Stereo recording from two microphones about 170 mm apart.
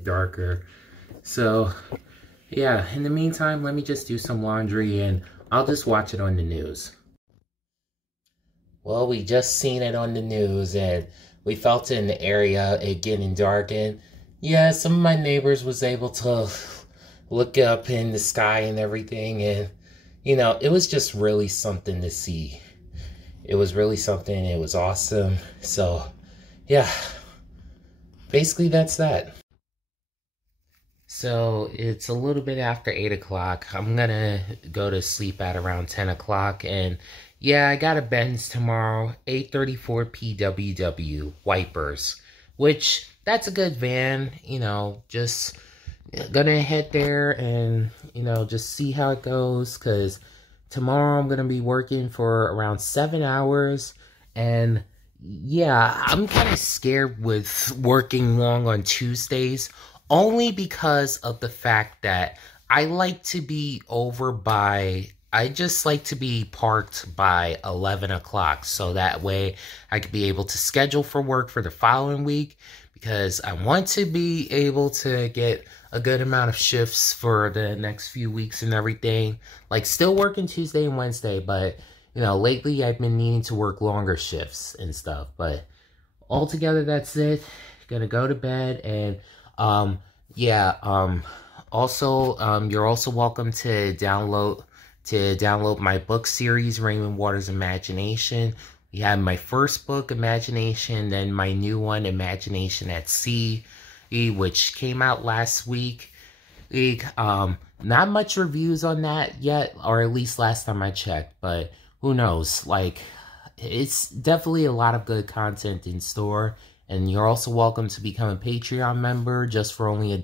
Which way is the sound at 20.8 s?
5° right (ahead or behind).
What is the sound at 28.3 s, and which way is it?
Speech, 5° right (ahead or behind).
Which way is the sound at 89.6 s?
30° left (ahead or behind).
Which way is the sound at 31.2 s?
10° right (ahead or behind).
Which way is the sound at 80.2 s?
15° left (ahead or behind).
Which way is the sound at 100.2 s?
10° left (ahead or behind).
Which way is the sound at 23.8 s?
5° right (ahead or behind).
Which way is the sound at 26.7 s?
5° right (ahead or behind).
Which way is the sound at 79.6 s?
20° left (ahead or behind).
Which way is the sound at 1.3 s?
10° left (ahead or behind).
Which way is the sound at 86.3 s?
5° left (ahead or behind).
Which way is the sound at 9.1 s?
5° right (ahead or behind).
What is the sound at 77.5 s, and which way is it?
Speech, 10° right (ahead or behind).